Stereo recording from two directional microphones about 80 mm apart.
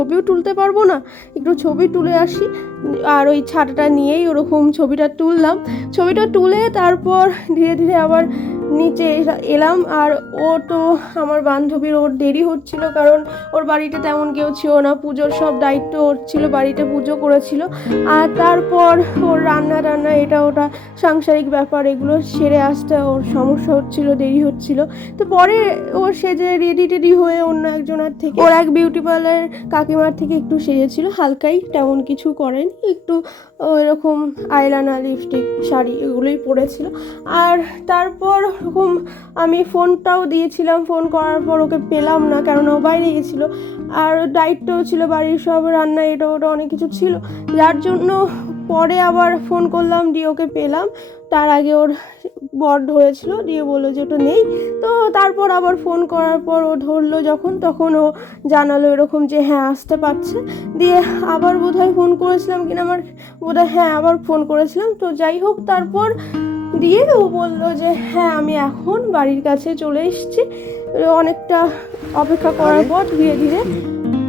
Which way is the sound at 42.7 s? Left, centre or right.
Left.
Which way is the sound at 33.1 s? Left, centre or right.
Left.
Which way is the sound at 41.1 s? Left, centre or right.
Left.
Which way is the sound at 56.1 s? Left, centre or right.
Left.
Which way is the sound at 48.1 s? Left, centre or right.
Left.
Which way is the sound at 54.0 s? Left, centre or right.
Left.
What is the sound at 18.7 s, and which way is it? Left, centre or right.
Music, centre.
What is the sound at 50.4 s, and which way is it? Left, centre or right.
A woman's voice, left.